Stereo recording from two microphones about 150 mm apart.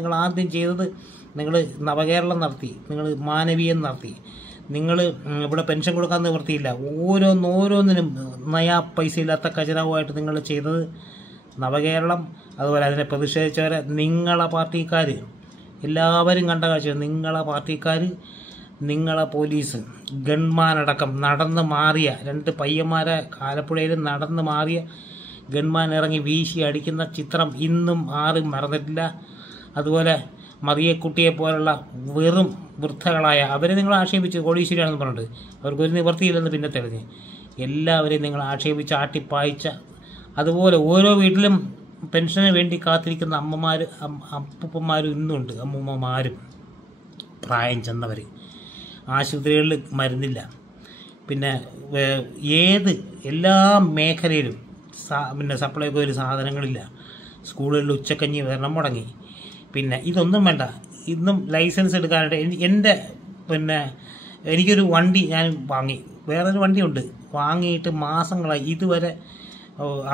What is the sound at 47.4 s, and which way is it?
A man's voice, 20° left (ahead or behind).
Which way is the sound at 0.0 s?
10° left (ahead or behind).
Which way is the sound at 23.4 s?
10° left (ahead or behind).